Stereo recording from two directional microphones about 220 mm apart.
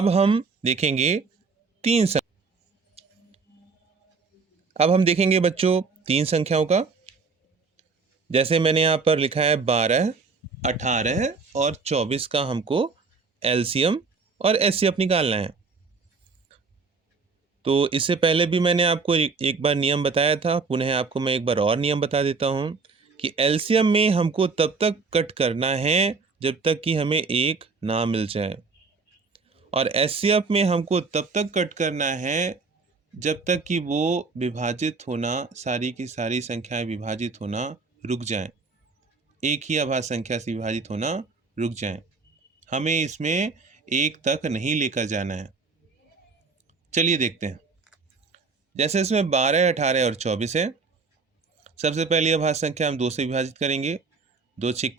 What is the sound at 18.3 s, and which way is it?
Speech, 20° right (ahead or behind).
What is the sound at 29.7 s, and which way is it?
Speech, 25° right (ahead or behind).